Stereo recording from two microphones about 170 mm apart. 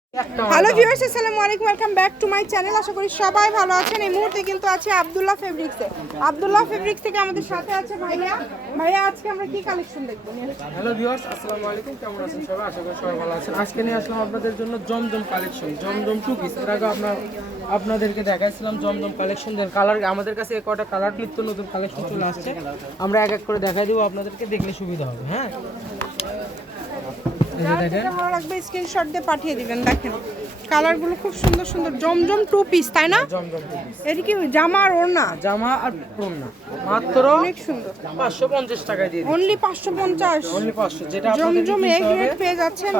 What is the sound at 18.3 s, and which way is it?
Speech, 25° left (ahead or behind).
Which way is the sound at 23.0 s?
20° left (ahead or behind).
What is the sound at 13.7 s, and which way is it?
Speech, 15° left (ahead or behind).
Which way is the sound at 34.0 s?
10° left (ahead or behind).